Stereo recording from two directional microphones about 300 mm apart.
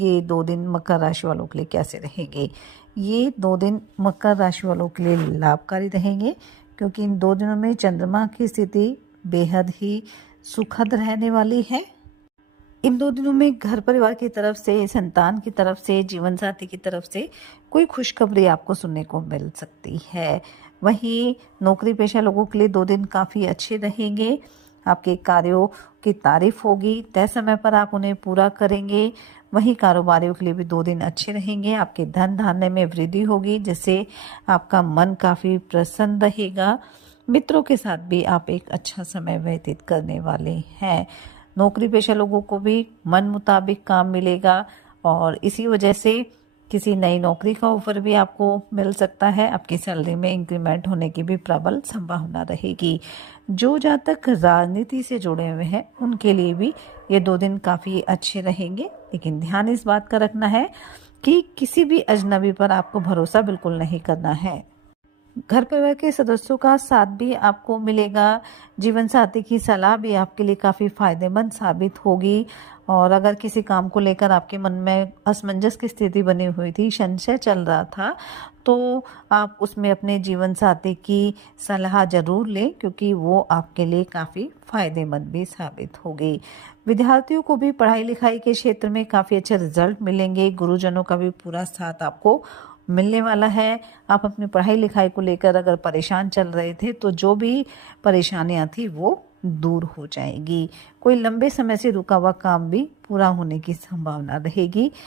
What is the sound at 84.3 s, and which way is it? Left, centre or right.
A woman's voice, right.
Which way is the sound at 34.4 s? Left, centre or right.
Right.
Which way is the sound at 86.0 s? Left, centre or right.
Right.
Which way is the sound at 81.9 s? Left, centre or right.
Right.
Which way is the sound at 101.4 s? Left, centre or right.
Right.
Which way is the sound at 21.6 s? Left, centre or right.
Right.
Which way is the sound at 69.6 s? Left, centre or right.
Right.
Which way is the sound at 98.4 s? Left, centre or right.
Right.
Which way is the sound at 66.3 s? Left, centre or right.
Right.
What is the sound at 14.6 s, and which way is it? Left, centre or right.
A woman's voice, right.